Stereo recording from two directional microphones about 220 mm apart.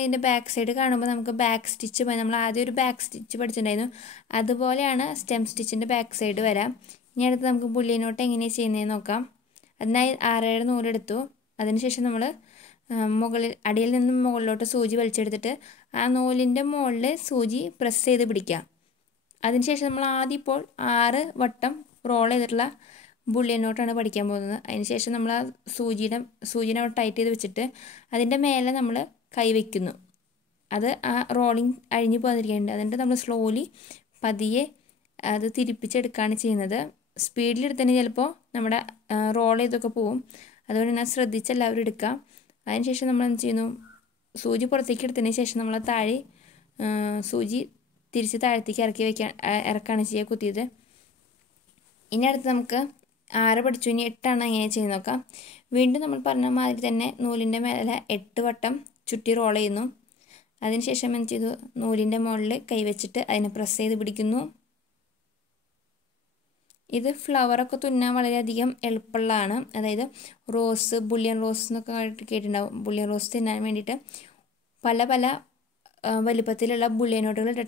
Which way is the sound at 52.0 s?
30° left (ahead or behind).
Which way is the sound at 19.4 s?
30° left (ahead or behind).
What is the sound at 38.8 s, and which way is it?
A woman's voice, 30° left (ahead or behind).